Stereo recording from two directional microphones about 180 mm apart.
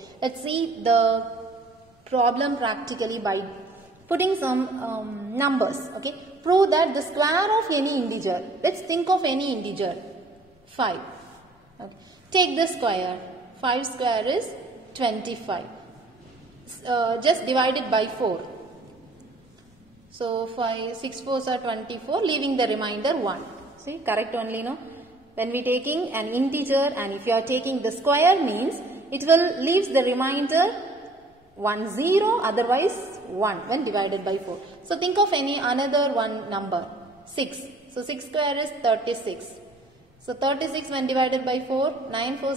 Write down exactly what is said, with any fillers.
Let's see the problem practically by putting some um, numbers. Okay, prove that the square of any integer. Let's think of any integer. five. Okay. Take the square. five square is twenty-five. Uh, just divide it by four. So five, six fours are twenty-four, leaving the remainder one. See, correct only, no? When we taking an integer and if you are taking the square means it will leaves the remainder one zero, otherwise one when divided by four. So think of any another one number, six. So six square is thirty-six. So thirty-six when divided by four, nine fours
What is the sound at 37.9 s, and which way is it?
A woman's voice, 30° right (ahead or behind).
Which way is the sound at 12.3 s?
25° right (ahead or behind).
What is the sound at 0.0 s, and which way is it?
A woman's voice, 30° right (ahead or behind).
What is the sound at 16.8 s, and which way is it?
A woman's voice, 25° right (ahead or behind).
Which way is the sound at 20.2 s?
30° right (ahead or behind).